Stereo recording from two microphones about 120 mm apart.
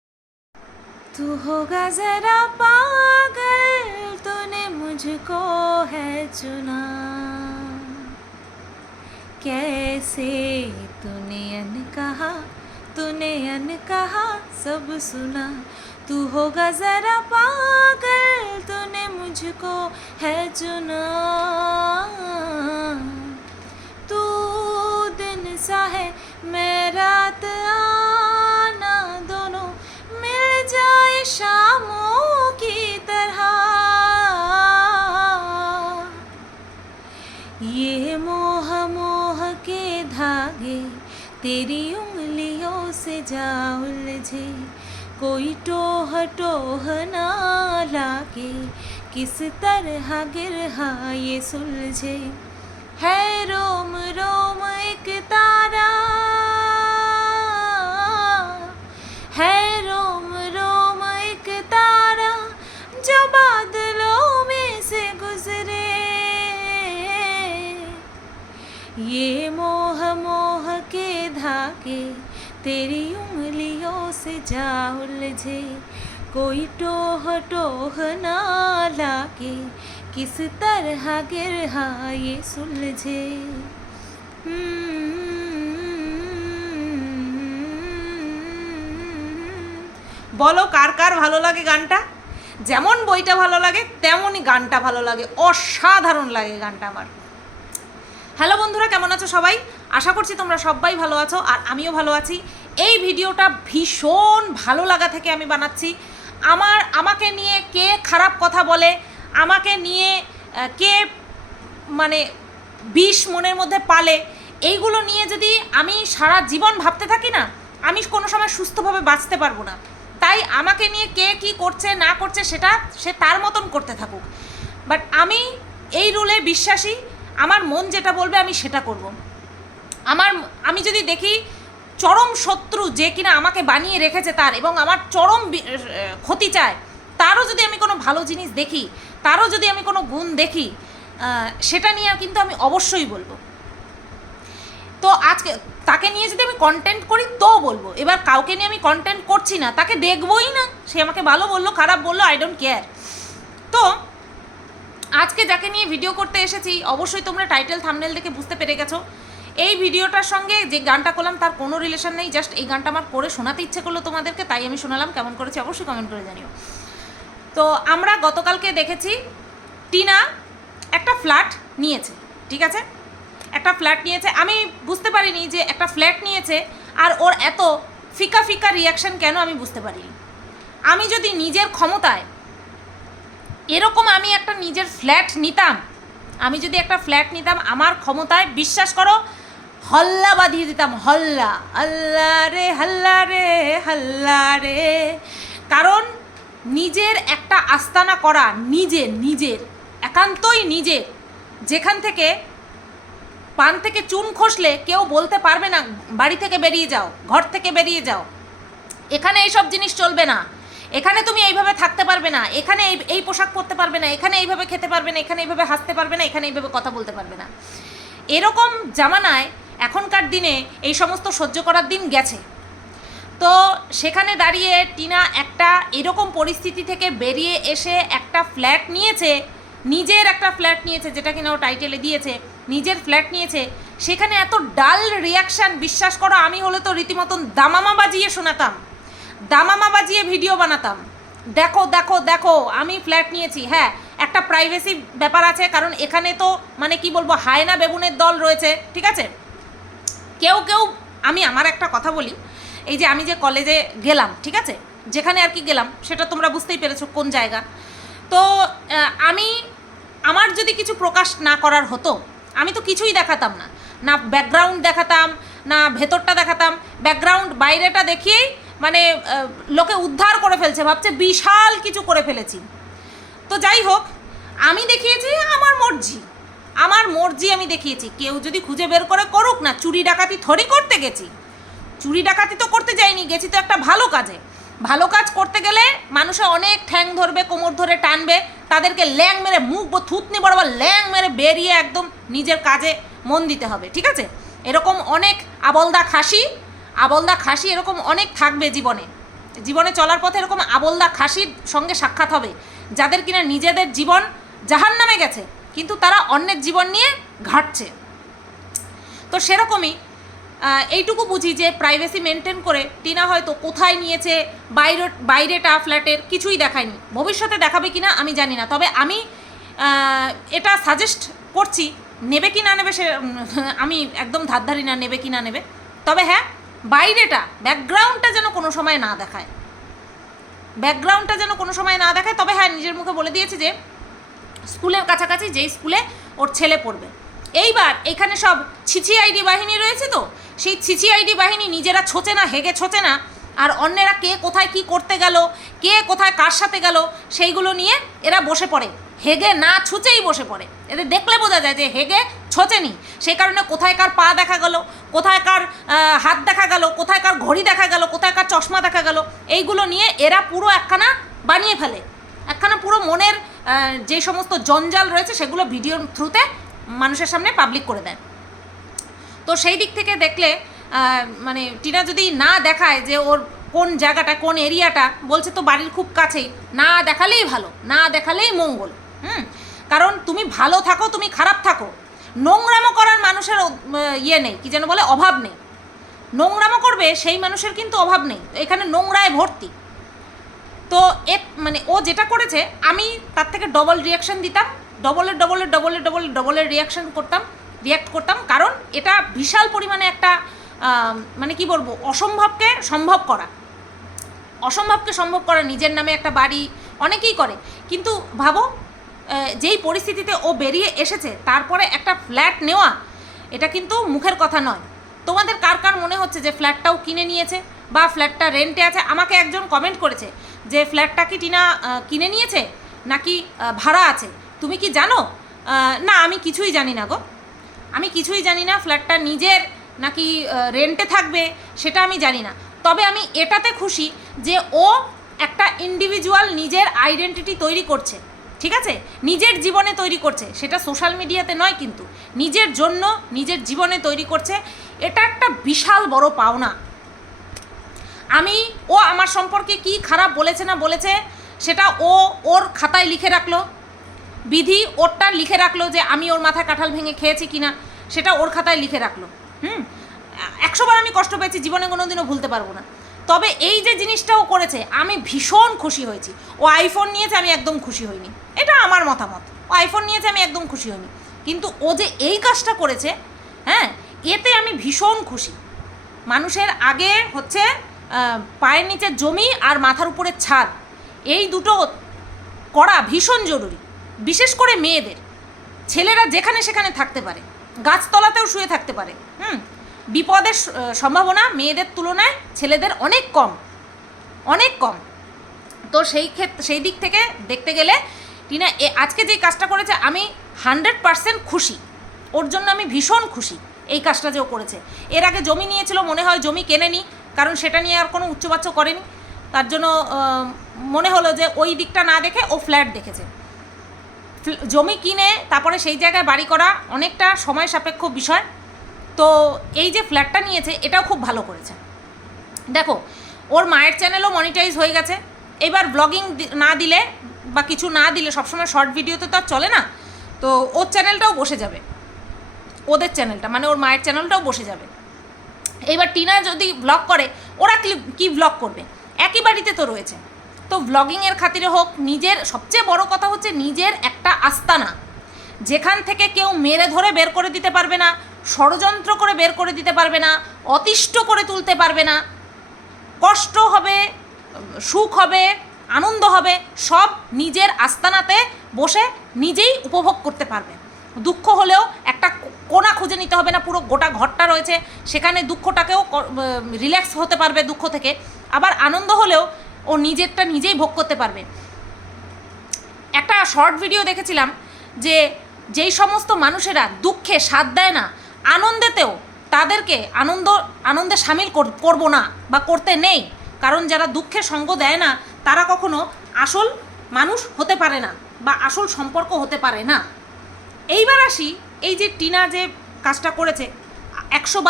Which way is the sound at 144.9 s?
5° right (ahead or behind).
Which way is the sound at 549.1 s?
5° right (ahead or behind).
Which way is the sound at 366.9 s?
Centre (ahead or behind).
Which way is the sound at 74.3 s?
5° left (ahead or behind).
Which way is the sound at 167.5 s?
5° right (ahead or behind).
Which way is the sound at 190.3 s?
5° right (ahead or behind).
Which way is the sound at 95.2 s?
Centre (ahead or behind).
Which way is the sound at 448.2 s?
5° right (ahead or behind).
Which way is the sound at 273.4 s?
Centre (ahead or behind).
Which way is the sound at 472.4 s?
Centre (ahead or behind).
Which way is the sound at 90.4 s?
Centre (ahead or behind).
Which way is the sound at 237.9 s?
Centre (ahead or behind).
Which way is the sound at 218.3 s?
Centre (ahead or behind).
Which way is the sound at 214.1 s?
5° right (ahead or behind).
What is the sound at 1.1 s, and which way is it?
Music, centre (ahead or behind).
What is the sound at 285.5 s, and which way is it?
A woman's voice, 5° right (ahead or behind).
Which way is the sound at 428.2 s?
5° right (ahead or behind).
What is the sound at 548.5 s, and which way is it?
A woman's voice, 20° right (ahead or behind).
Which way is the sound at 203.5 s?
5° right (ahead or behind).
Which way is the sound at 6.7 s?
Centre (ahead or behind).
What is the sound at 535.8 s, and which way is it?
A woman's voice, 5° right (ahead or behind).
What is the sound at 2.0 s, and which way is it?
Female singing, centre (ahead or behind).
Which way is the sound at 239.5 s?
5° right (ahead or behind).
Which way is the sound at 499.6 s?
5° right (ahead or behind).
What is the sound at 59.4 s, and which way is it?
Female singing, 5° left (ahead or behind).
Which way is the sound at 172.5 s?
5° right (ahead or behind).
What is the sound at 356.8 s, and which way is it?
A woman's voice, 5° right (ahead or behind).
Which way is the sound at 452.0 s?
Centre (ahead or behind).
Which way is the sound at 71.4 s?
Centre (ahead or behind).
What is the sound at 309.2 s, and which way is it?
A woman's voice, 5° right (ahead or behind).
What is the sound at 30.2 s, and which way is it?
Child singing, 5° left (ahead or behind).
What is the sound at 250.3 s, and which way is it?
A woman's voice, 5° right (ahead or behind).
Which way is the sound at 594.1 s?
Centre (ahead or behind).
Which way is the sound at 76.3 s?
15° left (ahead or behind).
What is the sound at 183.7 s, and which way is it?
A woman's voice, 5° right (ahead or behind).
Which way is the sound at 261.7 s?
Centre (ahead or behind).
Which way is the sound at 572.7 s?
5° right (ahead or behind).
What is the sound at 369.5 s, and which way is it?
A woman's voice, 5° right (ahead or behind).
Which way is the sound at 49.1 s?
Centre (ahead or behind).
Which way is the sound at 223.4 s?
5° right (ahead or behind).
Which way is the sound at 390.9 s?
5° right (ahead or behind).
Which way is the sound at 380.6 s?
Centre (ahead or behind).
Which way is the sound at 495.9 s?
Centre (ahead or behind).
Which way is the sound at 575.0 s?
Centre (ahead or behind).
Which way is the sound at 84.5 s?
Centre (ahead or behind).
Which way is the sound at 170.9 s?
5° right (ahead or behind).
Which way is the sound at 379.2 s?
5° right (ahead or behind).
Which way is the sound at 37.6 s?
Centre (ahead or behind).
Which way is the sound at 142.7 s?
5° right (ahead or behind).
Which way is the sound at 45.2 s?
5° left (ahead or behind).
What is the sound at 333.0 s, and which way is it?
A woman's voice, 5° right (ahead or behind).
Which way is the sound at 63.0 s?
Centre (ahead or behind).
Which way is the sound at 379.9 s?
5° right (ahead or behind).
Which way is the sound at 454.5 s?
Centre (ahead or behind).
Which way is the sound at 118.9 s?
5° right (ahead or behind).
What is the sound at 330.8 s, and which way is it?
A woman's voice, 5° right (ahead or behind).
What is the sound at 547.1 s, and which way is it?
A woman's voice, 5° right (ahead or behind).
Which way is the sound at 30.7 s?
Centre (ahead or behind).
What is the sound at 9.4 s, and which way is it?
Music, centre (ahead or behind).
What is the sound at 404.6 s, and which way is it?
A woman's voice, 5° right (ahead or behind).